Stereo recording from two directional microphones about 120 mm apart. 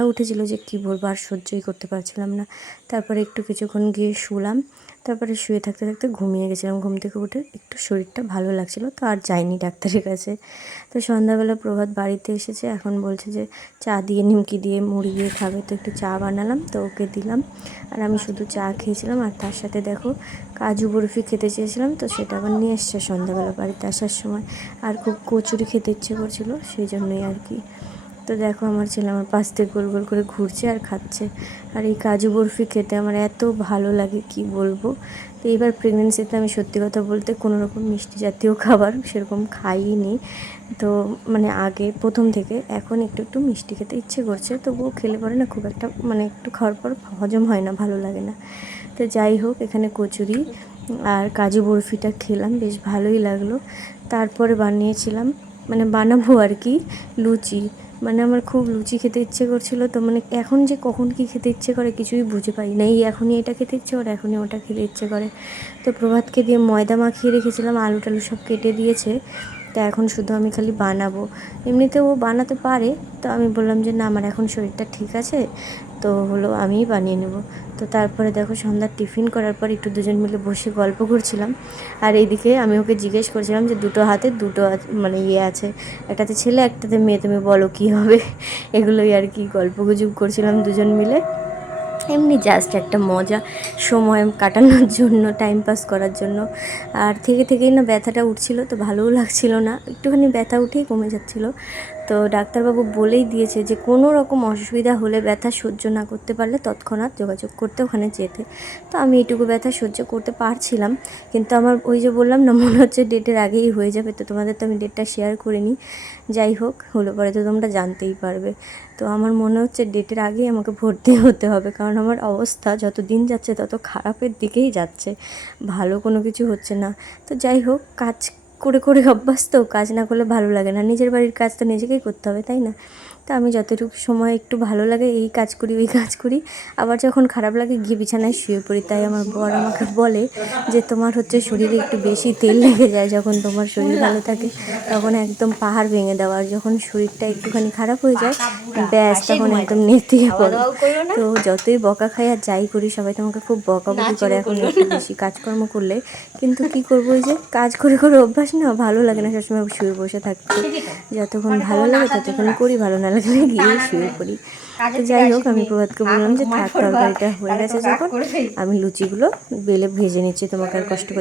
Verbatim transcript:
উঠেছিল যে কী বলবো, আর সহ্যই করতে পারছিলাম না। তারপরে একটু কিছুক্ষণ গিয়ে শুলাম, তারপরে শুয়ে থাকতে থাকতে ঘুমিয়ে গেছিলাম। ঘুম থেকে উঠে একটু শরীরটা ভালো লাগছিলো, তো আর যাইনি ডাক্তারের কাছে। তো সন্ধ্যাবেলা প্রভাত বাড়িতে এসেছে, এখন বলছে যে চা দিয়ে নিমকি দিয়ে মুড়ি দিয়ে খাবে, তো একটু চা বানালাম, তো ওকে দিলাম। আর আমি শুধু চা খেয়েছিলাম, আর তার সাথে দেখো কাজু বরফি খেতে চেয়েছিলাম, তো সেটা আবার নিয়ে এসছে সন্ধ্যাবেলা বাড়িতে আসার সময়। আর খুব কচুরি খেতে ইচ্ছে করছিলো, সেই জন্যই আর কি। তো দেখো আমার ছেলে আমার পাশ থেকে গোল গোল করে ঘুরছে আর খাচ্ছে। আর এই কাজু বরফি খেতে আমার এত ভালো লাগে কি বলবো। তো এইবার প্রেগনেন্সিতে আমি সত্যি কথা বলতে কোনো রকম মিষ্টি জাতীয় খাবার সেরকম খাইনি, তো মানে আগে প্রথম থেকে। এখন একটু একটু মিষ্টি খেতে ইচ্ছে করছে, তবুও খেলে পরে না খুব একটা মানে একটু খাওয়ার পর হজম হয় না, ভালো লাগে না। তো যাই হোক, এখানে কচুরি আর কাজু বরফিটা খেলাম, বেশ ভালোই লাগলো। তারপরে বানিয়েছিলাম মানে বানাবো আর কি লুচি, মানে আমার খুব লুচি খেতে ইচ্ছে করছিলো। তো মানে এখন যে কখন কি খেতে ইচ্ছে করে কিছুই বুঝে পাই না, এই এখনই এটা খেতে ইচ্ছে করে, এখনই ওটা খেতে ইচ্ছে করে। তো প্রভাতকে দিয়ে ময়দা মাখিয়ে রেখেছিলাম, আলু টালু সব কেটে দিয়েছে, তা এখন শুধু আমি খালি বানাবো। এমনিতে ও বানাতে পারে, তো আমি বললাম যে না আমার এখন শরীরটা ঠিক আছে, তো হলো আমিই বানিয়ে নেব। তো তারপরে দেখো সন্ধ্যার টিফিন করার পর একটু দুজন মিলে বসে গল্প করছিলাম। আর এইদিকে আমি ওকে জিজ্ঞেস করছিলাম যে দুটো হাতে দুটো মানে ইয়ে আছে, একটাতে ছেলে একটাতে মেয়ে, তুমি বলো কী হবে। এগুলোই আর কি গল্প গুজব করছিলাম দুজন মিলে, এমনি জাস্ট একটা মজা সময় কাটানোর জন্য, টাইম পাস করার জন্য। আর থেকে থেকেই না ব্যথাটা উঠছিল, তো ভালোও লাগছিল না, একটুখানি ব্যথা উঠেই কমে যাচ্ছিলো। তো ডাক্তারবাবু বলেই দিয়েছে যে কোনো রকম অসুবিধা হলে, ব্যথা সহ্য না করতে পারলে তৎক্ষণাৎ যোগাযোগ করতে, ওখানে যেতে। তো আমি এইটুকু ব্যথা সহ্য করতে পারছিলাম, কিন্তু আমার ওই যে বললাম না মনে হচ্ছে ডেটের আগেই হয়ে যাবে। তো তোমাদের তো আমি ডেটটা শেয়ার করিনি, যাই হোক হলো পরে তো তোমরা জানতেই পারবে। তো আমার মনে হচ্ছে ডেটের আগেই আমাকে ভর্তি হতে হবে, কারণ আমার অবস্থা যত দিন যাচ্ছে তত খারাপের দিকেই যাচ্ছে, ভালো কোনো কিছু হচ্ছে না। তো যাই হোক, কাজ করে করে অভ্যাস, তো কাজ না করলে ভালো লাগে না, নিজের বাড়ির কাজ তো নিজেকেই করতে হবে, তাই না। তো আমি যতটুকু সময় একটু ভালো লাগে এই কাজ করি ওই কাজ করি, আবার যখন খারাপ লাগে গিয়ে বিছানায় শুয়ে পড়ি। তাই আমার বর আমাকে বলে যে তোমার হচ্ছে শরীরে একটু বেশি তেল লেগে যায়, যখন তোমার শরীর ভালো থাকে তখন একদম পাহাড় ভেঙে দেওয়া, আর যখন শরীরটা একটুখানি খারাপ হয়ে যায় ব্যাস তখন একদম নেতিয়ে পড়ো। তো যতই বকা খাই আর যাই করি সবাই তোমাকে খুব বকাবকি করে এখন একটু বেশি কাজকর্ম করলে, কিন্তু কি করবো ওই যে কাজ করে করে অভ্যাস না, ভালো লাগে না সবসময় শুয়ে বসে থাকতে, যতক্ষণ ভালো লাগে ততক্ষণ করি, ভালো না লাগলে গিয়ে শুয়ে পড়ি। তো যাই হোক, আমি প্রভাতকে বললাম যে থাক তরকারিটা হয়ে গেছে যখন, আমি লুচিগুলো বেলে ভেজে নিচ্ছি, তোমাকে আর কষ্ট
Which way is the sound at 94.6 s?
10° right (ahead or behind).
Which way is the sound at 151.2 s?
20° right (ahead or behind).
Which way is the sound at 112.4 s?
10° right (ahead or behind).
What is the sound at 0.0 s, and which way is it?
Speech, 30° right (ahead or behind).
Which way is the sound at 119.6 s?
30° right (ahead or behind).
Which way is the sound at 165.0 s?
25° right (ahead or behind).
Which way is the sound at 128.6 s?
30° right (ahead or behind).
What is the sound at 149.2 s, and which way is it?
Speech, 10° right (ahead or behind).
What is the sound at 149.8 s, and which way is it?
Speech, 30° right (ahead or behind).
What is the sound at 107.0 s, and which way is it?
A woman's voice, 25° right (ahead or behind).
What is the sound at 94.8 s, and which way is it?
A woman's voice, 20° right (ahead or behind).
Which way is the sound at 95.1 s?
10° right (ahead or behind).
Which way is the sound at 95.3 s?
20° right (ahead or behind).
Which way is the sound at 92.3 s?
10° right (ahead or behind).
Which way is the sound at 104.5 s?
20° right (ahead or behind).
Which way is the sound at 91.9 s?
20° right (ahead or behind).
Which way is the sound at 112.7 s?
25° right (ahead or behind).